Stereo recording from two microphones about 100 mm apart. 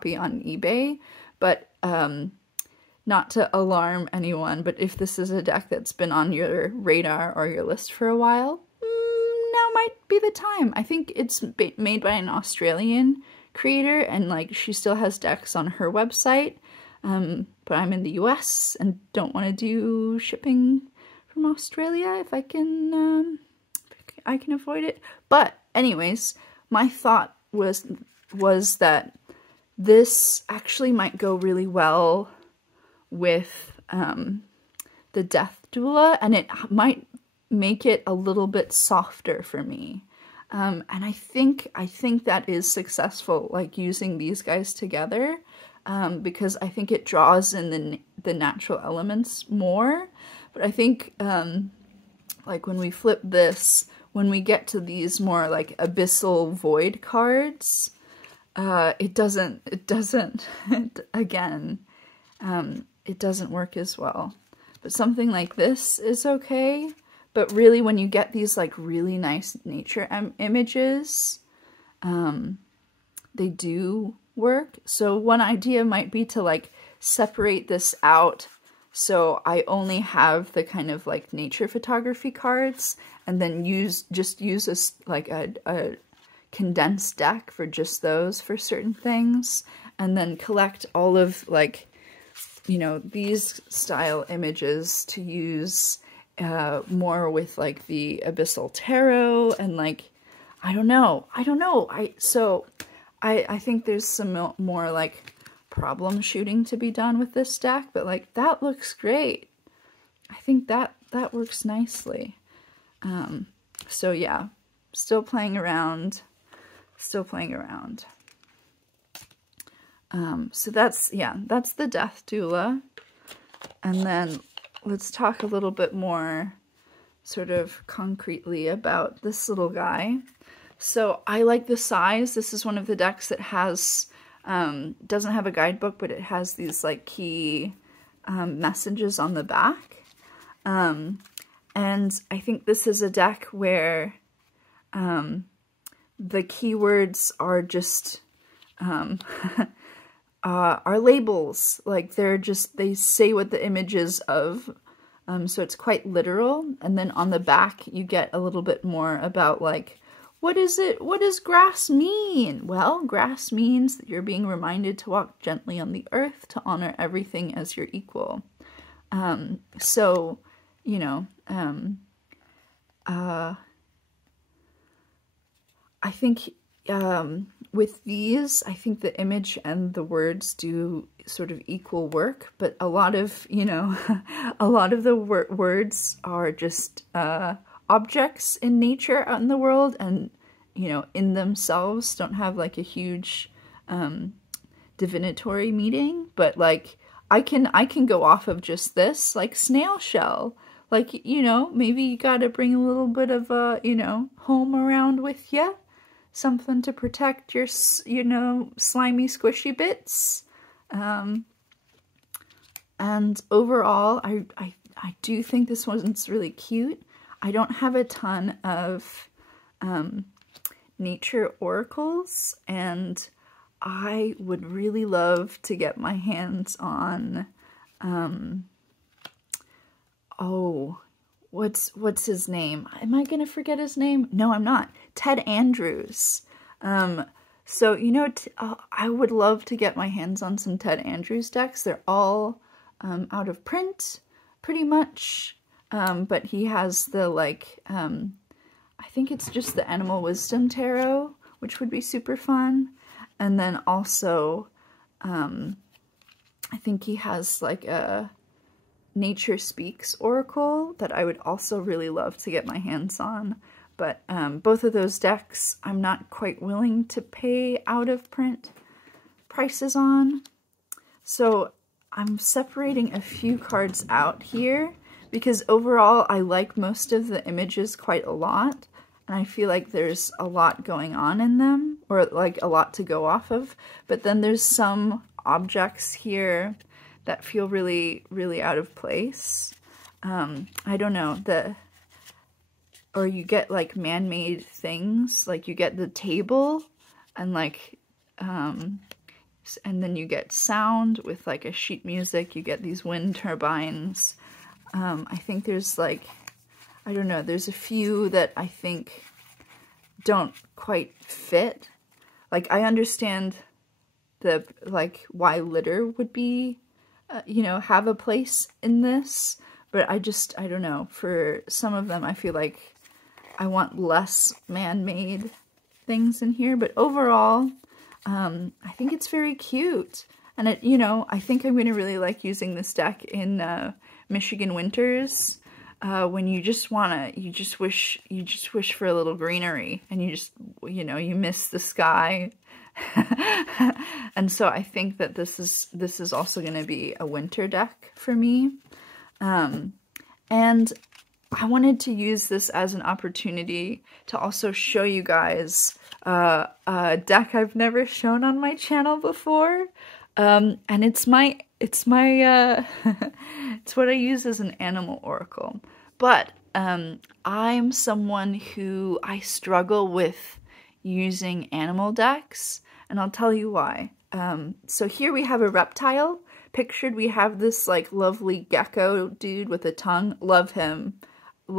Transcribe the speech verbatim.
copy on eBay, but um, not to alarm anyone, but if this is a deck that's been on your radar or your list for a while, mm, now might be the time. I think it's made by an Australian creator, and like she still has decks on her website, um, but I'm in the U S and don't want to do shipping from Australia if I can, um, if I can avoid it. But anyways, my thought was was that this actually might go really well with um, the Death Doula, and it might make it a little bit softer for me. Um, and I think I think that is successful, like using these guys together, um, because I think it draws in the the natural elements more. But I think um, like when we flip this, when we get to these more like abyssal void cards, uh, it doesn't, it doesn't, it, again, um, it doesn't work as well. But something like this is okay. But really when you get these like really nice nature im images, um, they do work. So one idea might be to like separate this out. So I only have the kind of like nature photography cards, and then use just use a, like a, a condensed deck for just those for certain things, and then collect all of like, you know, these style images to use uh, more with like the Abyssal Tarot, and like, I don't know, I don't know. I so I, I think there's some more like problem shooting to be done with this deck, but like that looks great. I think that that works nicely. Um, so yeah, still playing around, still playing around. Um, so that's, yeah, that's the Death Doula. And then let's talk a little bit more sort of concretely about this little guy. So I like the size. This is one of the decks that has Um, doesn't have a guidebook, but it has these like key um, messages on the back. Um, and I think this is a deck where um, the keywords are just, um, uh, are labels. Like they're just, they say what the image is of. Um, so it's quite literal. And then on the back, you get a little bit more about like, What is it? What does grass mean? Well, grass means that you're being reminded to walk gently on the earth, to honor everything as your equal. Um, so, you know, um, uh, I think um, with these, I think the image and the words do sort of equal work, but a lot of, you know, a lot of the wor words are just uh, objects in nature out in the world, and you know, in themselves don't have like a huge um, divinatory meaning. But like I can I can go off of just this, like snail shell. Like, you know, maybe you got to bring a little bit of a, you know, home around with you, something to protect your, you know, slimy squishy bits. Um, and overall, I, I, I do think this one's really cute. I don't have a ton of um, nature oracles, and I would really love to get my hands on, um, oh, what's, what's his name? Am I gonna forget his name? No, I'm not. Ted Andrews. Um, so, you know, t uh, I would love to get my hands on some Ted Andrews decks. They're all um, out of print, pretty much. Um, but he has the, like, um, I think it's just the Animal Wisdom Tarot, which would be super fun. And then also, um, I think he has, like, a Nature Speaks Oracle that I would also really love to get my hands on. But um, both of those decks, I'm not quite willing to pay out-of-print prices on. So I'm separating a few cards out here, because overall I like most of the images quite a lot, and I feel like there's a lot going on in them, or like a lot to go off of, but then there's some objects here that feel really, really out of place. Um, I don't know, the, or you get like man-made things, like you get the table, and like, um, and then you get sound with like a sheet music, you get these wind turbines. Um, I think there's like, I don't know, there's a few that I think don't quite fit. Like, I understand the, like, why litter would be, uh, you know, have a place in this, but I just, I don't know, for some of them I feel like I want less man-made things in here, but overall, um, I think it's very cute. And it, you know, I think I'm going to really like using this deck in, uh, Michigan winters, uh, when you just wanna, you just wish, you just wish for a little greenery, and you just, you know, you miss the sky. And so I think that this is, this is also gonna be a winter deck for me. Um, and I wanted to use this as an opportunity to also show you guys, uh, a deck I've never shown on my channel before. Um, and it's my, it's my, uh, it's what I use as an animal oracle. But, um, I'm someone who, I struggle with using animal decks, and I'll tell you why. Um, so here we have a reptile. Pictured, we have this, like, lovely gecko dude with a tongue. Love him.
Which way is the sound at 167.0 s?
45° left (ahead or behind).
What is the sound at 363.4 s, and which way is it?
Speech, 15° left (ahead or behind).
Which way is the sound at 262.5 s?
20° left (ahead or behind).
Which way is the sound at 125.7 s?
15° left (ahead or behind).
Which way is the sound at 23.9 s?
30° left (ahead or behind).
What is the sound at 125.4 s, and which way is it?
Speech, centre (ahead or behind).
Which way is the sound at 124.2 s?
60° right (ahead or behind).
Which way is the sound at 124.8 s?
25° right (ahead or behind).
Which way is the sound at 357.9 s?
35° left (ahead or behind).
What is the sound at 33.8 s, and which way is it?
Speech, 30° left (ahead or behind).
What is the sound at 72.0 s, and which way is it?
Speech, 40° left (ahead or behind).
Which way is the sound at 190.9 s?
35° left (ahead or behind).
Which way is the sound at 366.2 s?
5° left (ahead or behind).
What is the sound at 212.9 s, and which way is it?
Speech, 35° left (ahead or behind).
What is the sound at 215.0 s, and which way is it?
Speech, 35° left (ahead or behind).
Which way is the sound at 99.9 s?
40° left (ahead or behind).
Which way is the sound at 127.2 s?
40° left (ahead or behind).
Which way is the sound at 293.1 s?
30° left (ahead or behind).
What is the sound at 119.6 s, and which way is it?
Whispering, 40° left (ahead or behind).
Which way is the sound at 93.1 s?
55° left (ahead or behind).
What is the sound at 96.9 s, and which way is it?
Speech, 45° left (ahead or behind).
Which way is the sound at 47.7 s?
50° left (ahead or behind).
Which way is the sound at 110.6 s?
55° left (ahead or behind).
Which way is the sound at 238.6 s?
20° left (ahead or behind).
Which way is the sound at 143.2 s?
20° left (ahead or behind).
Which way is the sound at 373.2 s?
15° left (ahead or behind).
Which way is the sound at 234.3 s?
30° left (ahead or behind).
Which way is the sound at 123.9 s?
60° right (ahead or behind).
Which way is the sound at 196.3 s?
50° left (ahead or behind).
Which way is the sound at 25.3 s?
35° left (ahead or behind).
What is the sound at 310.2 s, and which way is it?
A woman's voice, 35° left (ahead or behind).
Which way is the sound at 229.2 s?
45° left (ahead or behind).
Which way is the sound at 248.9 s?
50° left (ahead or behind).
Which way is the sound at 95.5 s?
35° left (ahead or behind).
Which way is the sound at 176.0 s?
35° left (ahead or behind).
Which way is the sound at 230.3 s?
30° left (ahead or behind).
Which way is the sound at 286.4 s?
20° left (ahead or behind).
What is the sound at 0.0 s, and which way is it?
Speech, 35° left (ahead or behind).